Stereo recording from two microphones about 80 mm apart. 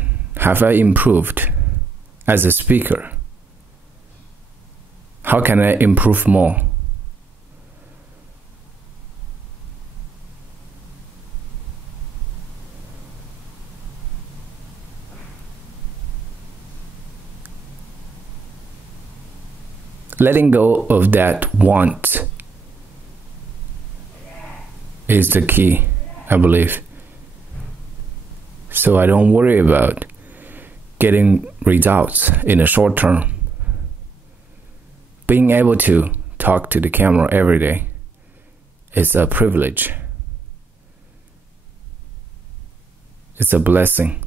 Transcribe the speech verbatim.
have I improved as a speaker? How can I improve more? Letting go of that want is the key, I believe. So I don't worry about getting results in the short term. Being able to talk to the camera every day is a privilege. It's a blessing.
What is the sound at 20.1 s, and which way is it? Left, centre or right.
Speech, right.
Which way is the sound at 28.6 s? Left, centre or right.
Right.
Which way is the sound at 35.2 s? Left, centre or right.
Right.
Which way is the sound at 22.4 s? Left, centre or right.
Right.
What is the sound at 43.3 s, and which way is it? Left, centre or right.
Speech, right.